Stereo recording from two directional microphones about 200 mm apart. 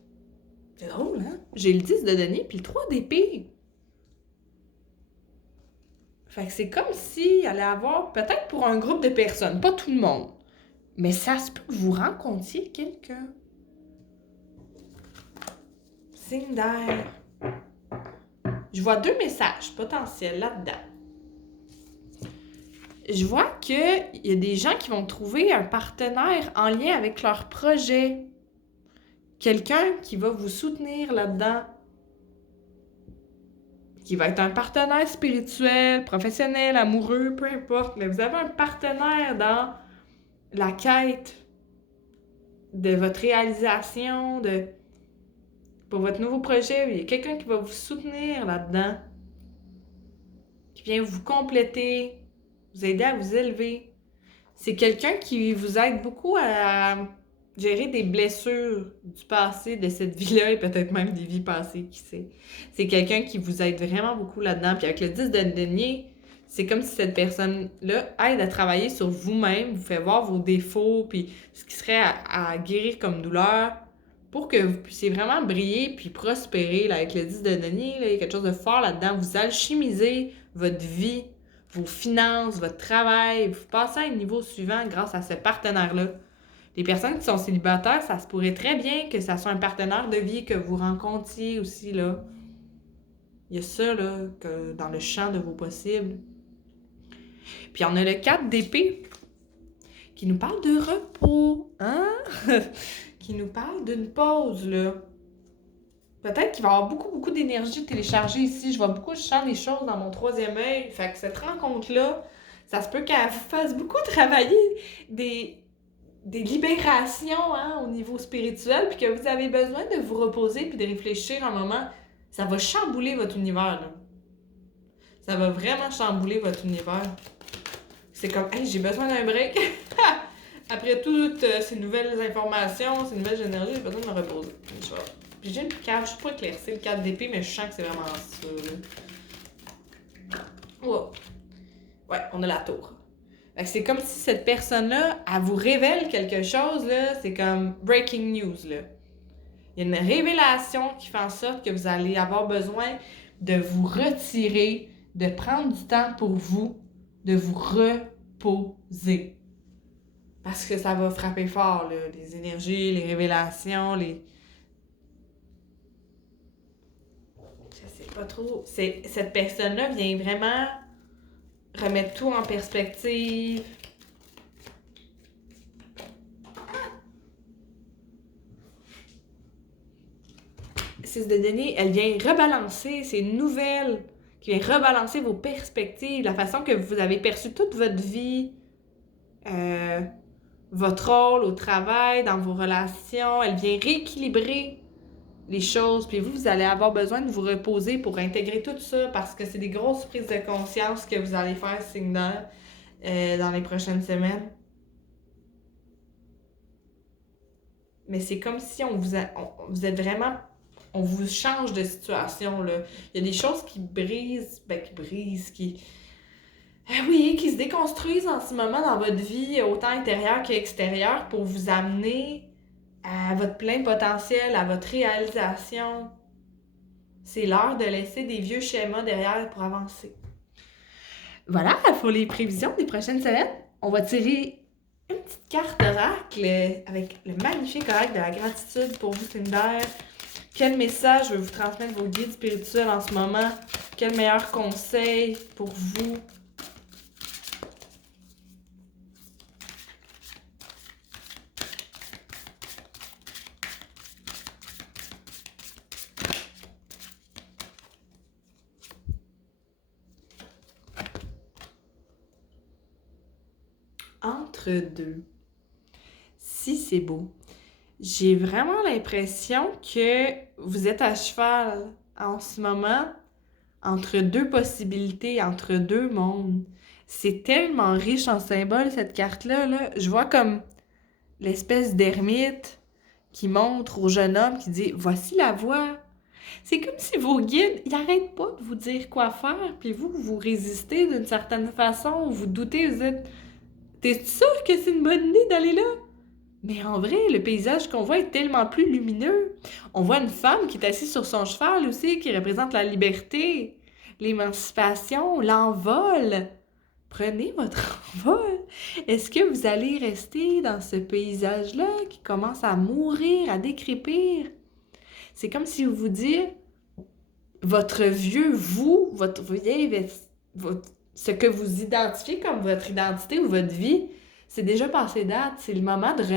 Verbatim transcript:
C'est drôle, hein? J'ai le dix de denier, puis le trois d'épée. Fait que c'est comme s'il allait avoir, peut-être pour un groupe de personnes, pas tout le monde, mais ça se peut que vous rencontriez quelqu'un. Signe d'air. Je vois deux messages potentiels là-dedans. Je vois qu'il y a des gens qui vont trouver un partenaire en lien avec leur projet. Quelqu'un qui va vous soutenir là-dedans. Qui va être un partenaire spirituel, professionnel, amoureux, peu importe. Mais vous avez un partenaire dans la quête de votre réalisation, de pour votre nouveau projet. Il y a quelqu'un qui va vous soutenir là-dedans. Qui vient vous compléter. Vous aider à vous élever. C'est quelqu'un qui vous aide beaucoup à gérer des blessures du passé, de cette vie-là, et peut-être même des vies passées, qui sait. C'est quelqu'un qui vous aide vraiment beaucoup là-dedans. Puis avec le dix de denier, c'est comme si cette personne-là aide à travailler sur vous-même, vous fait voir vos défauts, puis ce qui serait à, à guérir comme douleur, pour que vous puissiez vraiment briller puis prospérer. Là, avec le dix de denier, là, il y a quelque chose de fort là-dedans. Vous alchimisez votre vie, vos finances, votre travail, vous passez à un niveau suivant grâce à ce partenaire-là. Les personnes qui sont célibataires, ça se pourrait très bien que ça soit un partenaire de vie que vous rencontriez aussi, là. Il y a ça, là, que dans le champ de vos possibles. Puis on a le quatre d'épée qui nous parle de repos, hein? Qui nous parle d'une pause, là. Peut-être qu'il va y avoir beaucoup, beaucoup d'énergie téléchargée ici. Je vois beaucoup, je sens les choses dans mon troisième œil. Fait que cette rencontre-là, ça se peut qu'elle fasse beaucoup travailler des, des libérations, hein, au niveau spirituel, puis que vous avez besoin de vous reposer puis de réfléchir un moment. Ça va chambouler votre univers, là. Ça va vraiment chambouler votre univers. C'est comme, hey, j'ai besoin d'un break. Après toutes euh, ces nouvelles informations, ces nouvelles énergies, j'ai besoin de me reposer. Puis j'ai une carte, je suis pas éclaircie, le quatre d'épée, mais je sens que c'est vraiment ça. Wow. Ouais, on a la tour. Fait que c'est comme si cette personne-là, elle vous révèle quelque chose, là. C'est comme breaking news, là. Il y a une révélation qui fait en sorte que vous allez avoir besoin de vous retirer, de prendre du temps pour vous, de vous reposer. Parce que ça va frapper fort, là. Les énergies, les révélations, les... Je sais pas trop. C'est, cette personne-là vient vraiment remettre tout en perspective. six de denier, elle vient rebalancer, c'est une nouvelle qui vient rebalancer vos perspectives, la façon que vous avez perçu toute votre vie, euh, votre rôle au travail, dans vos relations. Elle vient rééquilibrer les choses, puis vous, vous allez avoir besoin de vous reposer pour intégrer tout ça, parce que c'est des grosses prises de conscience que vous allez faire, signe d'air, euh, dans les prochaines semaines. Mais c'est comme si on vous, a, on, vous êtes vraiment... On vous change de situation, là. Il y a des choses qui brisent, ben qui brisent, qui... Ah oui, qui se déconstruisent en ce moment dans votre vie, autant intérieure qu'extérieure, pour vous amener à votre plein potentiel, à votre réalisation. C'est l'heure de laisser des vieux schémas derrière pour avancer. Voilà, pour les prévisions des prochaines semaines, on va tirer une petite carte oracle avec le magnifique oracle de la gratitude pour vous, signe d'air. Quel message veut vous transmettre vos guides spirituels en ce moment? Quel meilleur conseil pour vous? Entre deux. Si c'est beau. J'ai vraiment l'impression que vous êtes à cheval en ce moment entre deux possibilités, entre deux mondes. C'est tellement riche en symboles, cette carte-là. Là. Je vois comme l'espèce d'ermite qui montre au jeune homme, qui dit « Voici la voie ». C'est comme si vos guides, ils n'arrêtent pas de vous dire quoi faire, puis vous, vous résistez d'une certaine façon, vous doutez, vous êtes « T'es sûr que c'est une bonne idée d'aller là? » Mais en vrai, le paysage qu'on voit est tellement plus lumineux. On voit une femme qui est assise sur son cheval aussi, qui représente la liberté, l'émancipation, l'envol. Prenez votre envol. Est-ce que vous allez rester dans ce paysage-là qui commence à mourir, à décrépir? C'est comme si vous vous dites, votre vieux vous, votre vieille, votre, ce que vous identifiez comme votre identité ou votre vie, c'est déjà passé date. C'est le moment de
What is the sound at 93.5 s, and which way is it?
Speech, 35° left (ahead or behind).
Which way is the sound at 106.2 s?
35° left (ahead or behind).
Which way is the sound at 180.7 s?
30° left (ahead or behind).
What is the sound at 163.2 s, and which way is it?
Speech, 35° left (ahead or behind).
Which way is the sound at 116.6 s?
30° left (ahead or behind).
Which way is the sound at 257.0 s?
35° left (ahead or behind).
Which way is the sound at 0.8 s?
40° left (ahead or behind).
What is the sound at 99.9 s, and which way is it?
Speech, 35° left (ahead or behind).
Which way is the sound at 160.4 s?
30° left (ahead or behind).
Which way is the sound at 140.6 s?
40° left (ahead or behind).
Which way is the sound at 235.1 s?
30° left (ahead or behind).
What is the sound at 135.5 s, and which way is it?
A woman's voice, 35° left (ahead or behind).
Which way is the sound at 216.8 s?
30° left (ahead or behind).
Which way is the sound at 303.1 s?
35° left (ahead or behind).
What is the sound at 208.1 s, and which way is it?
Speech, 35° left (ahead or behind).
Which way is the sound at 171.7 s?
35° left (ahead or behind).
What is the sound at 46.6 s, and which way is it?
Speech, 40° left (ahead or behind).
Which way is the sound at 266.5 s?
30° left (ahead or behind).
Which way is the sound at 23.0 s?
35° left (ahead or behind).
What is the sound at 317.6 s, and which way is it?
A woman's voice, 30° left (ahead or behind).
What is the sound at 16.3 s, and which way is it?
A woman's voice, 35° left (ahead or behind).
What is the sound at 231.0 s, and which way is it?
Speech, 45° left (ahead or behind).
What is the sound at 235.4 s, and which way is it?
A woman's voice, 30° left (ahead or behind).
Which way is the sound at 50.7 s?
40° left (ahead or behind).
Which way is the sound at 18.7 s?
35° left (ahead or behind).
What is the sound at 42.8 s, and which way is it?
Speech, 35° left (ahead or behind).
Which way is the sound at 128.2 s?
35° left (ahead or behind).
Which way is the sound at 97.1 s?
35° left (ahead or behind).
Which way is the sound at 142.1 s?
30° left (ahead or behind).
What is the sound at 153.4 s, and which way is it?
Speech, 50° left (ahead or behind).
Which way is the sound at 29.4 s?
35° left (ahead or behind).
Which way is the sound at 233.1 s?
50° left (ahead or behind).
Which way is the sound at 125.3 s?
35° left (ahead or behind).